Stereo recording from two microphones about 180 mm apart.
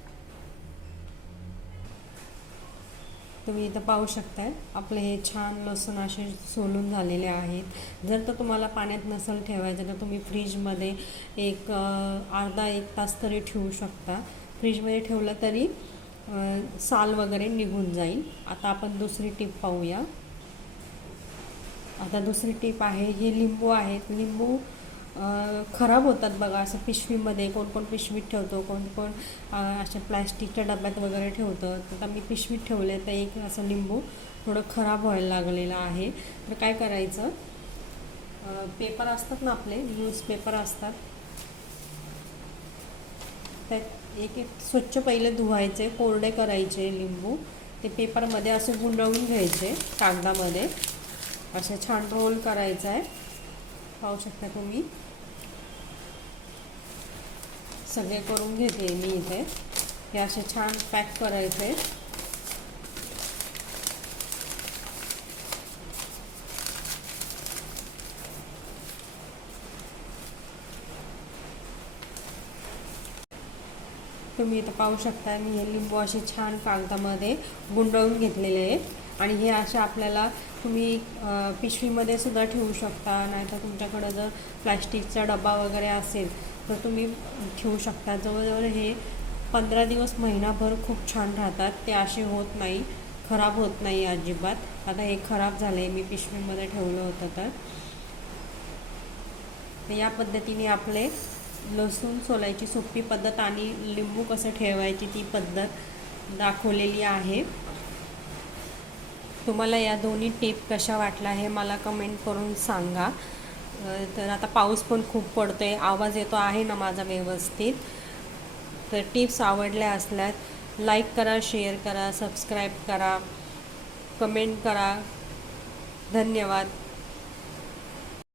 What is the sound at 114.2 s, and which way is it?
A woman's voice, centre (ahead or behind).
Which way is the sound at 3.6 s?
45° left (ahead or behind).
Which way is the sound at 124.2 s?
Centre (ahead or behind).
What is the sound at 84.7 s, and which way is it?
A woman's voice, 45° left (ahead or behind).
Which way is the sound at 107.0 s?
45° left (ahead or behind).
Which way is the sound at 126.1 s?
Centre (ahead or behind).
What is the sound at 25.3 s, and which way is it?
A woman's voice, 45° left (ahead or behind).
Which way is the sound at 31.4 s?
50° left (ahead or behind).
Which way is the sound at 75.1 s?
45° left (ahead or behind).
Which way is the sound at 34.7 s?
45° left (ahead or behind).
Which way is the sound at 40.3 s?
45° left (ahead or behind).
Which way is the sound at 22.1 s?
40° left (ahead or behind).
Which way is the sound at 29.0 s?
45° left (ahead or behind).